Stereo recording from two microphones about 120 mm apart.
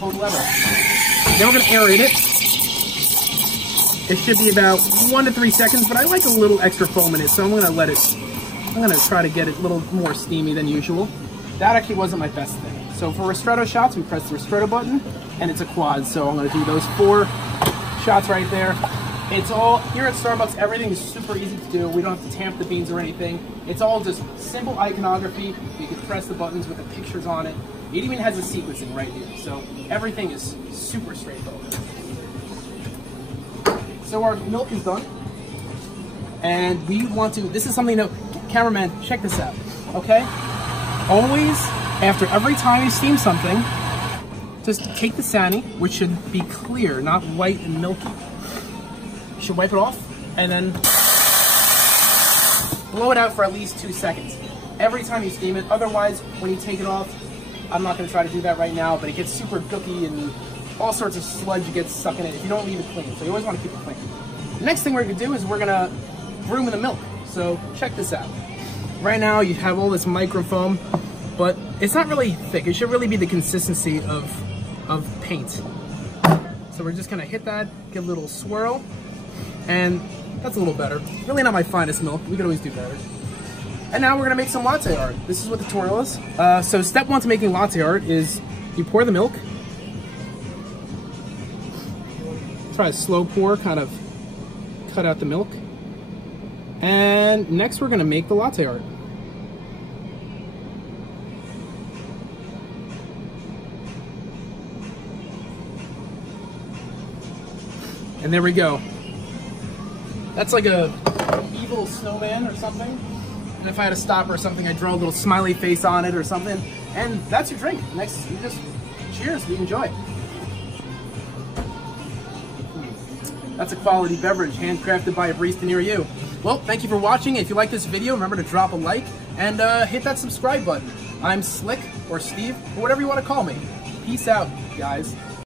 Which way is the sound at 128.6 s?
10° left (ahead or behind).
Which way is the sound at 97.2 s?
40° right (ahead or behind).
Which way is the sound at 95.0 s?
40° right (ahead or behind).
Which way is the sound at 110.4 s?
30° left (ahead or behind).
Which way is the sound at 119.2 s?
Centre (ahead or behind).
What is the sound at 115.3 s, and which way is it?
Speech, 10° left (ahead or behind).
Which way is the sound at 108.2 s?
25° right (ahead or behind).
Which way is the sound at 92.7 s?
35° right (ahead or behind).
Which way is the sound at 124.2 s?
Centre (ahead or behind).